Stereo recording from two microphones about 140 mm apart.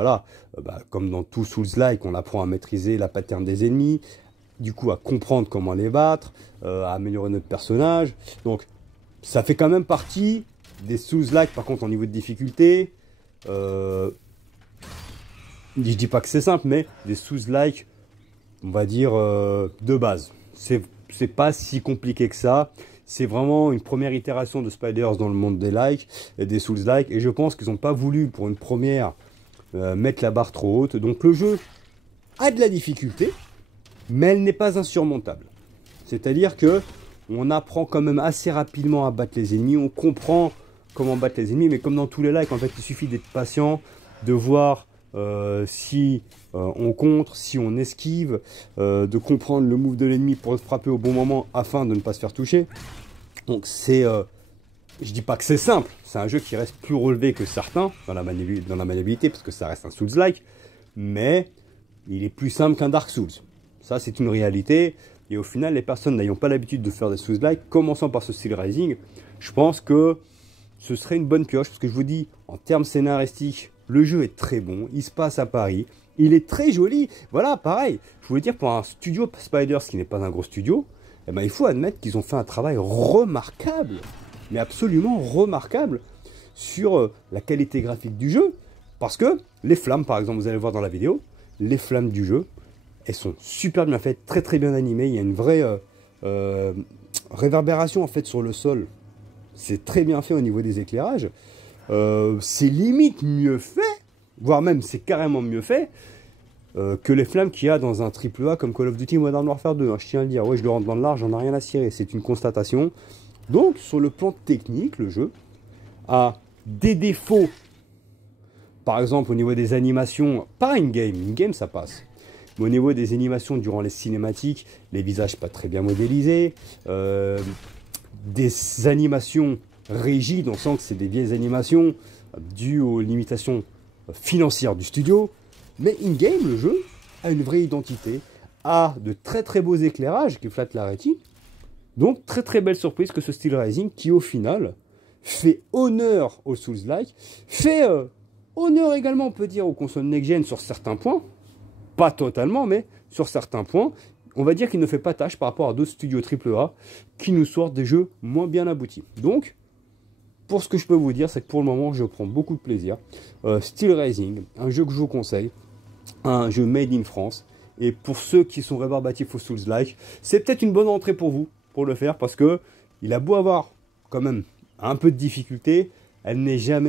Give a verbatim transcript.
Voilà, bah, comme dans tout Souls-like, on apprend à maîtriser la pattern des ennemis, du coup à comprendre comment les battre, euh, à améliorer notre personnage. Donc ça fait quand même partie des Souls-like. Par contre, au niveau de difficulté, euh, je dis pas que c'est simple, mais des Souls-like, on va dire, euh, de base. C'est pas si compliqué que ça. C'est vraiment une première itération de Spiders dans le monde des likes et des Souls-like. Et je pense qu'ils n'ont pas voulu, pour une première, euh, mettre la barre trop haute. Donc le jeu a de la difficulté, mais elle n'est pas insurmontable. C'est-à-dire que on apprend quand même assez rapidement à battre les ennemis. On comprend comment battre les ennemis. Mais comme dans tous les likes, en fait, il suffit d'être patient, de voir euh, si euh, on contre, si on esquive, euh, de comprendre le move de l'ennemi pour frapper au bon moment afin de ne pas se faire toucher. Donc c'est, euh, je dis pas que c'est simple, c'est un jeu qui reste plus relevé que certains dans la, dans la maniabilité, parce que ça reste un Souls-like, mais il est plus simple qu'un Dark Souls. Ça c'est une réalité, et au final les personnes n'ayant pas l'habitude de faire des Souls-like, commençant par ce style Rising, je pense que ce serait une bonne pioche, parce que je vous dis, en termes scénaristiques, le jeu est très bon, il se passe à Paris, il est très joli, voilà, pareil, je voulais dire, pour un studio Spiders qui n'est pas un gros studio, eh ben, il faut admettre qu'ils ont fait un travail remarquable, mais absolument remarquable, sur euh, la qualité graphique du jeu, parce que les flammes, par exemple, vous allez voir dans la vidéo, les flammes du jeu, elles sont super bien faites, très très bien animées, il y a une vraie euh, euh, réverbération en fait sur le sol, c'est très bien fait au niveau des éclairages, euh, c'est limite mieux fait, voire même c'est carrément mieux fait, Euh, que les flammes qu'il y a dans un triple A comme Call of Duty Modern Warfare deux, hein, je tiens à le dire, ouais je le rentre dans le large, j'en ai rien à cirer, c'est une constatation. Donc sur le plan technique, le jeu a des défauts, par exemple au niveau des animations, pas in-game, in-game ça passe, mais au niveau des animations durant les cinématiques, les visages pas très bien modélisés, euh, des animations rigides, on sent que c'est des vieilles animations dues aux limitations financières du studio. Mais in-game, le jeu a une vraie identité, a de très très beaux éclairages qui flattent la rétine. Donc très très belle surprise que ce style Rising qui au final fait honneur au Souls-like, fait euh, honneur également on peut dire aux consoles next-gen sur certains points, pas totalement mais sur certains points. On va dire qu'il ne fait pas tâche par rapport à d'autres studios triple A qui nous sortent des jeux moins bien aboutis. Donc pour ce que je peux vous dire, c'est que pour le moment je prends beaucoup de plaisir. Euh, Steel Rising, un jeu que je vous conseille, un jeu made in France, et pour ceux qui sont rébarbatifs au Souls-like, c'est peut-être une bonne entrée pour vous, pour le faire, parce que il a beau avoir quand même un peu de difficulté, elle n'est jamais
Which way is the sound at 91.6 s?
30° right (ahead or behind).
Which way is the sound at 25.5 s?
30° right (ahead or behind).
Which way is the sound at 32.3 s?
35° right (ahead or behind).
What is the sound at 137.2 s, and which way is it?
Speech, 30° right (ahead or behind).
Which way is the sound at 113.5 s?
40° right (ahead or behind).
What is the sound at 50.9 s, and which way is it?
Speech, centre (ahead or behind).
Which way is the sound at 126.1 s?
25° right (ahead or behind).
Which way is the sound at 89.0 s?
25° right (ahead or behind).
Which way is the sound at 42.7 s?
15° right (ahead or behind).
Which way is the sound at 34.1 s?
20° right (ahead or behind).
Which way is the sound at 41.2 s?
20° right (ahead or behind).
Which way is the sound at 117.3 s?
Centre (ahead or behind).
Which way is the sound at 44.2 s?
10° right (ahead or behind).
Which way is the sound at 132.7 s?
20° right (ahead or behind).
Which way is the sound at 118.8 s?
30° right (ahead or behind).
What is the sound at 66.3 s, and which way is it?
Speech, 15° right (ahead or behind).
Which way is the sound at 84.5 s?
25° right (ahead or behind).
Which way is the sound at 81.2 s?
30° right (ahead or behind).